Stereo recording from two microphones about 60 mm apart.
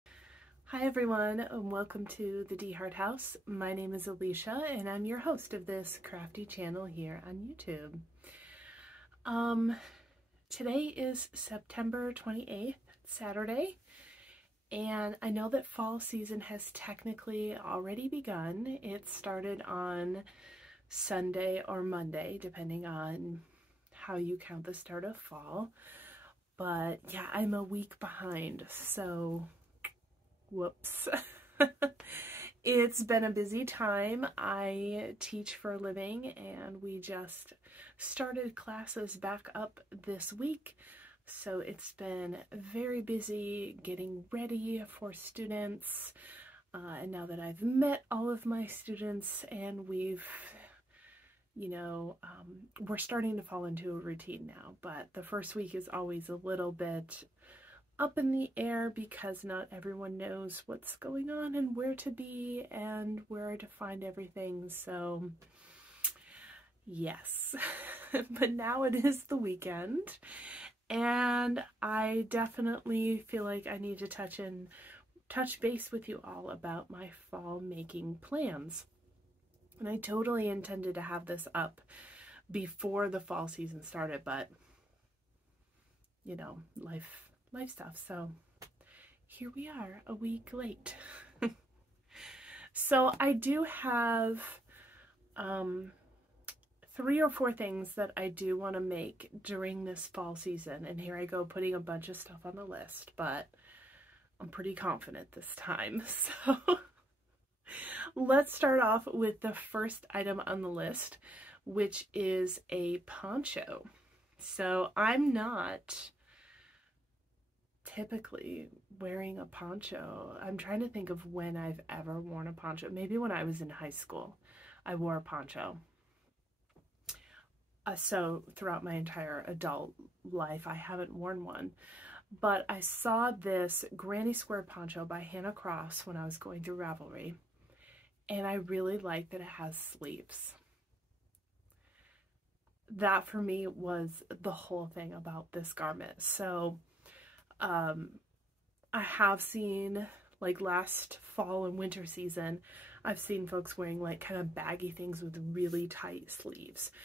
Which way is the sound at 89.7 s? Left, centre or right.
Right.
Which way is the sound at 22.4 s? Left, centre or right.
Right.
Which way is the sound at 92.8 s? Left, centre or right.
Right.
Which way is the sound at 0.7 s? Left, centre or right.
Right.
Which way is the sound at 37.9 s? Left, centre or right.
Right.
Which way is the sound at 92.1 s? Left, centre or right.
Centre.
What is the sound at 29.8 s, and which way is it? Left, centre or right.
Tick-tock, right.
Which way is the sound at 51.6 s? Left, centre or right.
Right.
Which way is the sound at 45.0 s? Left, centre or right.
Right.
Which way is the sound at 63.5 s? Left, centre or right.
Right.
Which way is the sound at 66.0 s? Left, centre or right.
Right.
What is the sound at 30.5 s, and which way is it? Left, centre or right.
Speech, right.